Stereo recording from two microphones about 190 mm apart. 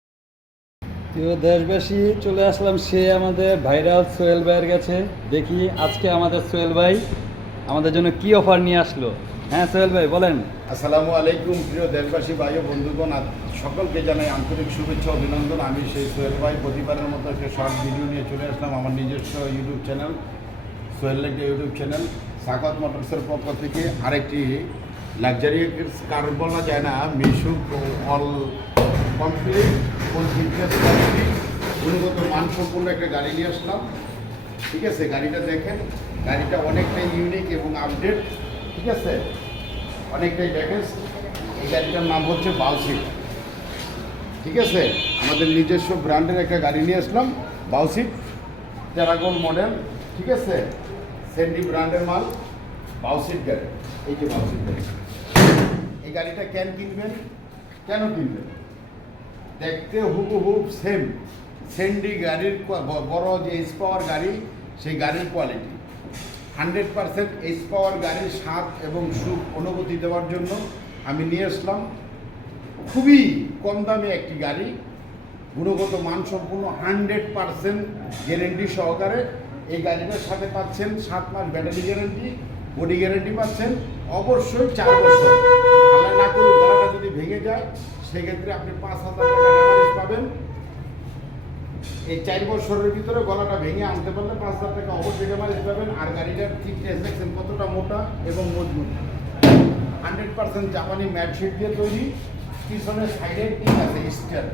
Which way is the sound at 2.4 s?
30° right (ahead or behind).